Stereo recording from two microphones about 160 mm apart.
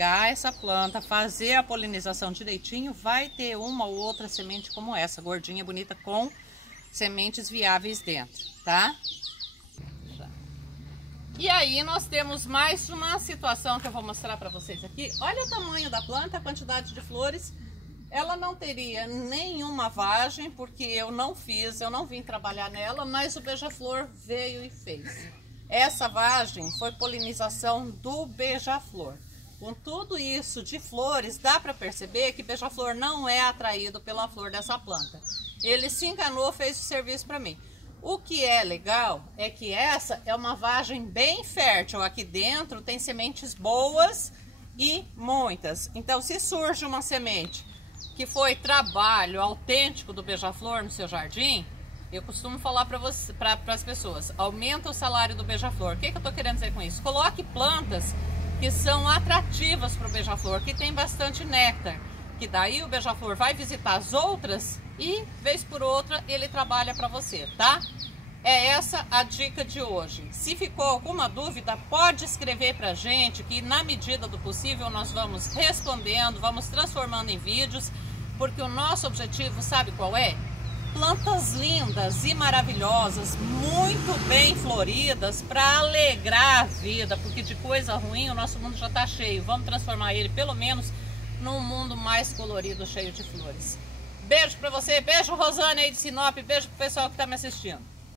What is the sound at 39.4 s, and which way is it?
A woman's voice, 10° right (ahead or behind).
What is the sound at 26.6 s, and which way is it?
Speech, 35° right (ahead or behind).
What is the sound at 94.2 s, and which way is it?
A man's voice, 10° right (ahead or behind).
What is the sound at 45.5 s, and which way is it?
Speech, 45° right (ahead or behind).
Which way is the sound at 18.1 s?
10° right (ahead or behind).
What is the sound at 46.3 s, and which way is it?
A woman's voice, 20° right (ahead or behind).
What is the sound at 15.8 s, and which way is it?
Speech, 25° right (ahead or behind).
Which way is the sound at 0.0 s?
15° right (ahead or behind).